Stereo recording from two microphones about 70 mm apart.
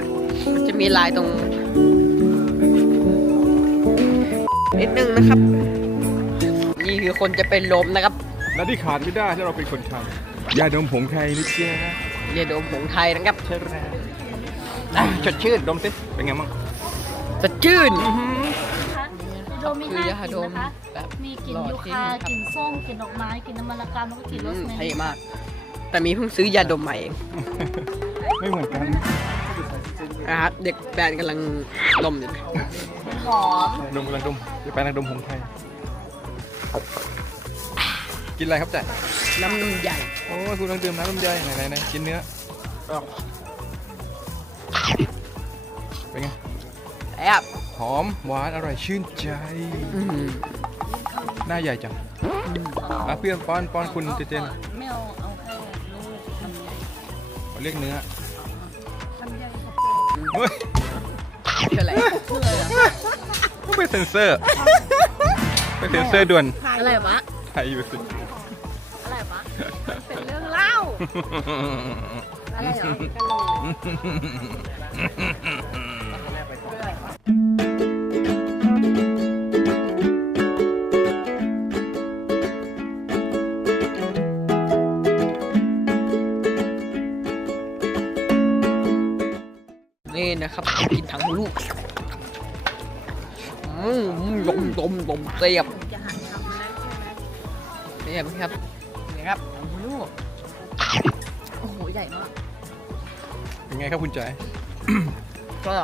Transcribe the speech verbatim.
จะมีลายตรงนิดนึงนะครับนี่คือคนจะเป็นลมนะครับและที่ขาดไม่ได้ถ้าเราเป็นคนทำยาดมผงไทยนิดเดียวนะยาดมผงไทยนะครับใช่แล้วสดชื่นดมสิเป็นไงบ้างสดชื่นโดมมีห้ากลิ่นนะคะมีกลิ่นยูคากลิ่นส้มกลิ่นดอกไม้กลิ่นน้ำมันละกามแล้วก็กลิ่นโรสแมรี่เท่มากแต่มีเพิ่งซื้อยาดมใหม่เองไม่เหมือนกันนะครับเด็กแบรนด์กำลังดมอยู่หอมดมกำลังดมแบรนด์กำลังดมผงไทยกินอะไรครับจ๊ะน้ำนมใหญ่โอ้คุณกำลังดื่มน้ำนมใหญ่ไหนไหนกินเนื้อเป็นไงแอบหอมหวานอร่อยชื่นใจหน้าใหญ่จังอ่ะเพื่อนป้อนป้อนคุณเจเจนไม่เอาเอาแค่ลูกทำใหญ่เขาเรียกเนื้อทำใหญ่เฮ้ยอะไรต้องไปเซ็นเซอร์ไปเซ็นเซอร์ด่วนอะไรวะไทยอยู่สิอะไรวะเป็นเรื่องเล่าอะไรเหรอนี่นะครับกินทั้งลูกอืมดมดมดมเสียบเสียบครับนี่ครับทั้งลูกโอ้โหใหญ่มากเป็นไงครับคุณใจ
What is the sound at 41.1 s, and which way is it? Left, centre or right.
Speech, right.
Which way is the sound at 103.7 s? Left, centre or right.
Centre.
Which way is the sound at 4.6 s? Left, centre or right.
Centre.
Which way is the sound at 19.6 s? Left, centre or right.
Centre.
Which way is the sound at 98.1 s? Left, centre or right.
Centre.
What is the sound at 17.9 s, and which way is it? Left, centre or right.
Speech, centre.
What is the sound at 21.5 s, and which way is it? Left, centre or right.
Speech, centre.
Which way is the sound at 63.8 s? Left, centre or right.
Centre.